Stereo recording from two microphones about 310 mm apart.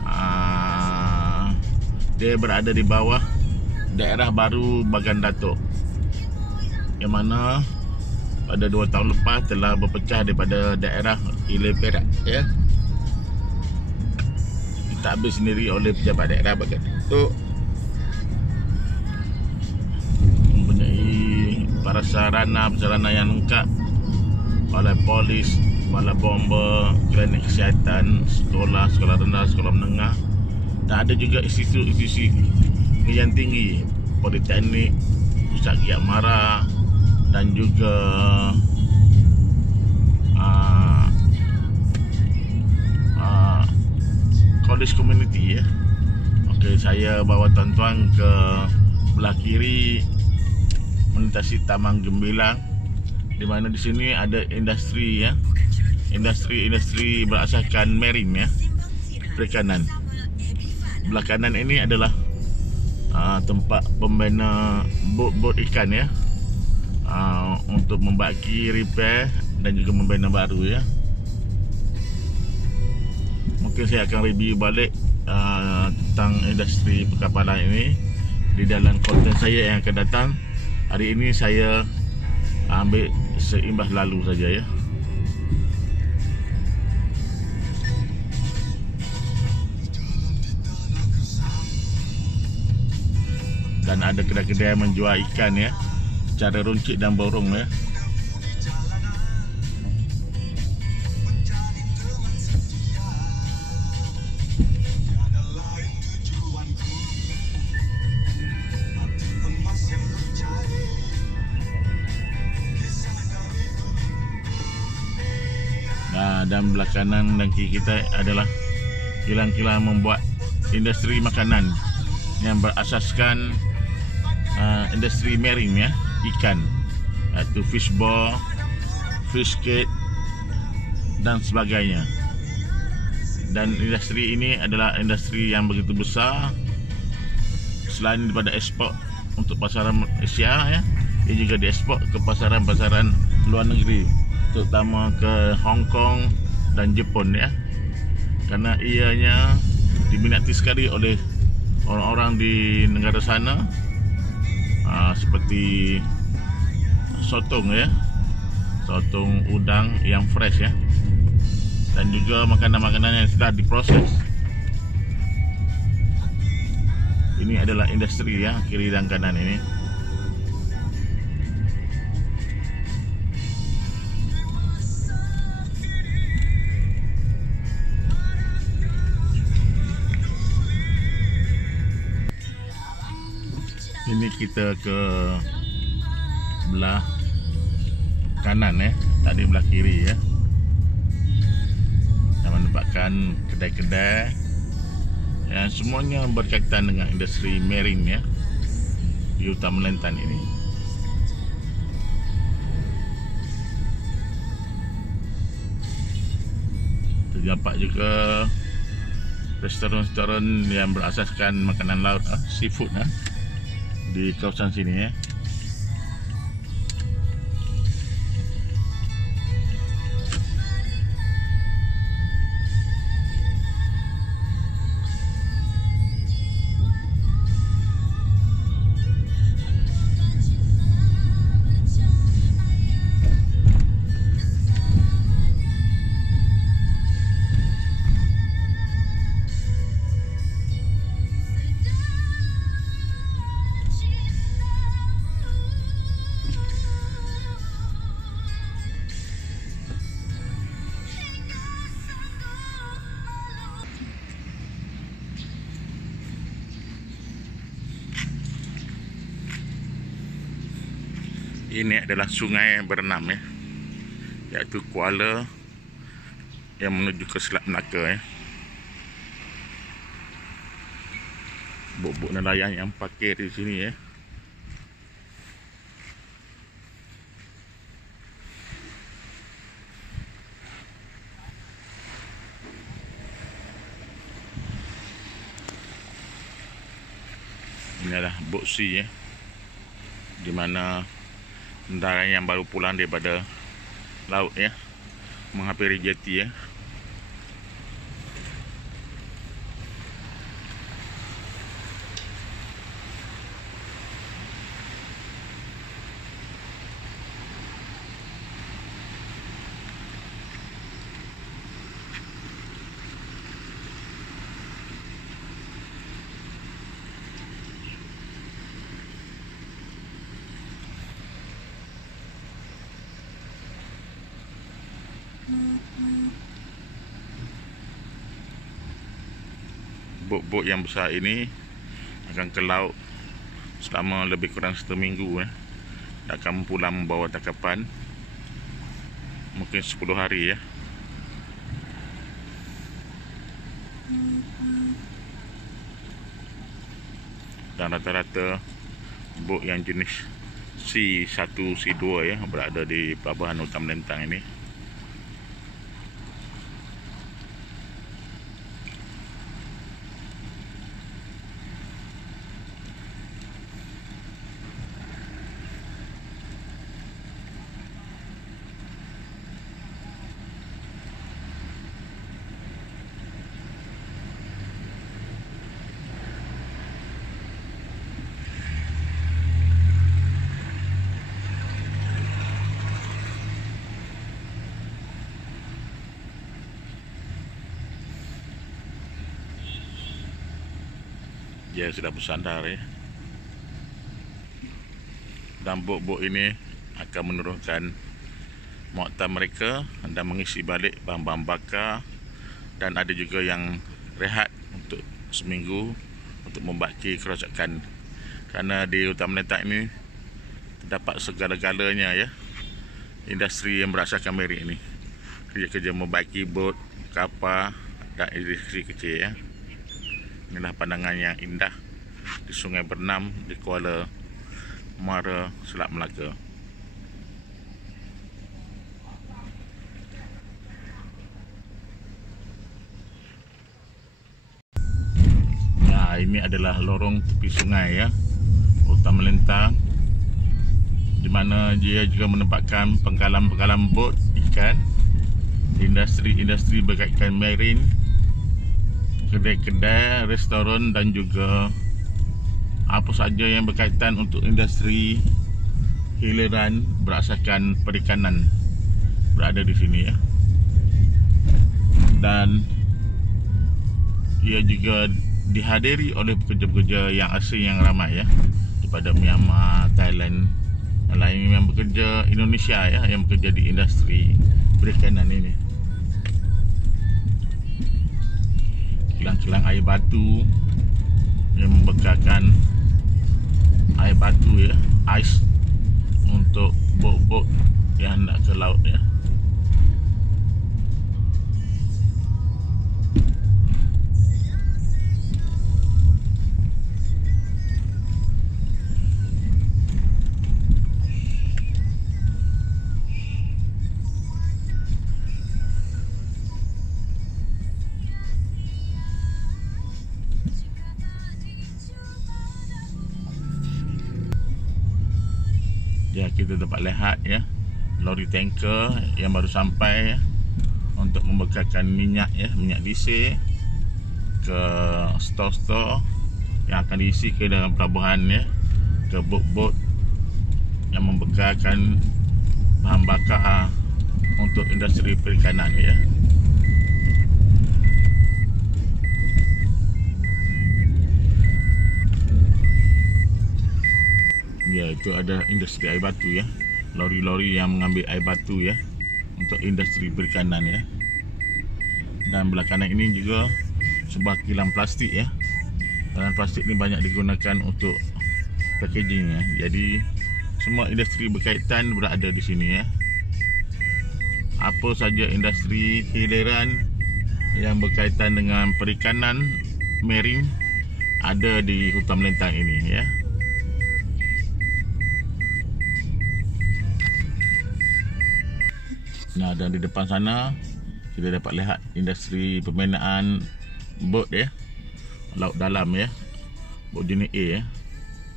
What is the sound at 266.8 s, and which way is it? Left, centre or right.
Speech, centre.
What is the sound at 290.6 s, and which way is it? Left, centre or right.
Speech, centre.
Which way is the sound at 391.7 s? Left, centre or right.
Centre.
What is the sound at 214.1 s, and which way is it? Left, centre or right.
Speech, right.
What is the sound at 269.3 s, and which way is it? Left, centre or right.
Vehicle, left.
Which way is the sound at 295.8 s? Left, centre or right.
Centre.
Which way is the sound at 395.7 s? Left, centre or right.
Centre.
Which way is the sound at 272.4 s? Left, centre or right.
Centre.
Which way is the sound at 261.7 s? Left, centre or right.
Centre.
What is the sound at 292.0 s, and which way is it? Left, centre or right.
Speech, centre.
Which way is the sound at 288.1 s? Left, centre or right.
Centre.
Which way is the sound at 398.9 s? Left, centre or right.
Centre.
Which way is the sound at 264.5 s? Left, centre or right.
Centre.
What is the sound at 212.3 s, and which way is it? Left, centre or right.
Speech, right.